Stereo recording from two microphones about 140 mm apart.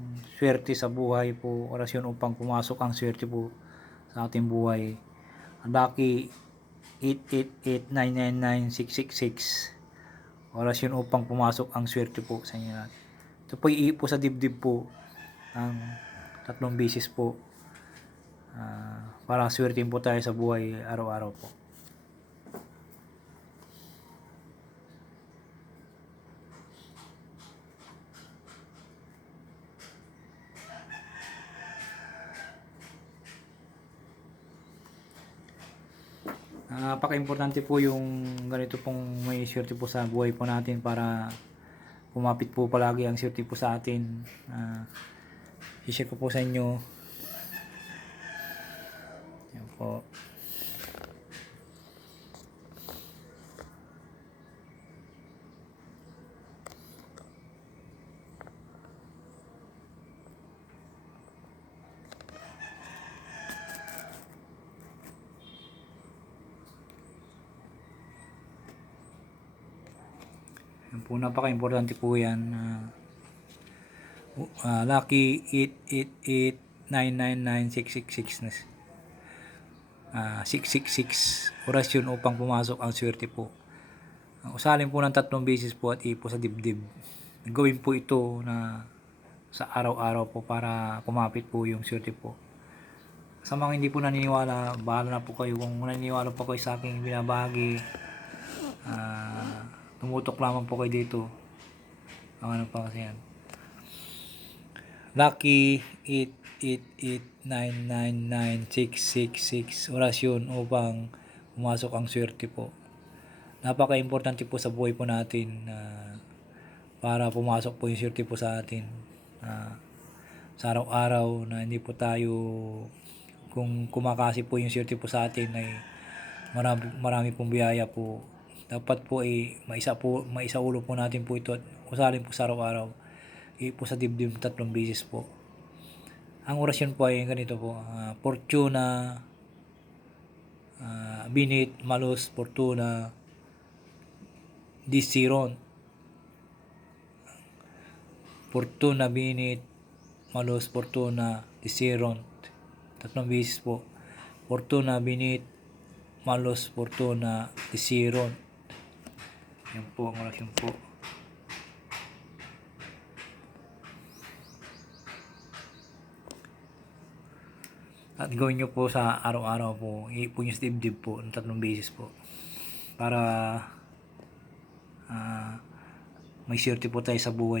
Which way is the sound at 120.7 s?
30° right (ahead or behind).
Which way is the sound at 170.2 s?
15° right (ahead or behind).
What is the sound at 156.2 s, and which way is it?
Speech, 30° right (ahead or behind).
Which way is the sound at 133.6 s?
25° right (ahead or behind).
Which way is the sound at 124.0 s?
30° right (ahead or behind).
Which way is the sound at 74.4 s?
20° right (ahead or behind).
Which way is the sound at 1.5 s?
10° left (ahead or behind).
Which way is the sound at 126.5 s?
35° right (ahead or behind).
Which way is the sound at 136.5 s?
25° right (ahead or behind).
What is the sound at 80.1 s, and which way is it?
Speech, 30° right (ahead or behind).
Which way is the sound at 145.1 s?
30° right (ahead or behind).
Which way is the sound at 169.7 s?
5° left (ahead or behind).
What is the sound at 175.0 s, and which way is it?
Speech, 15° right (ahead or behind).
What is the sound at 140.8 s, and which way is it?
Speech, 25° right (ahead or behind).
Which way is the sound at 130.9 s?
30° right (ahead or behind).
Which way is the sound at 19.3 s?
5° right (ahead or behind).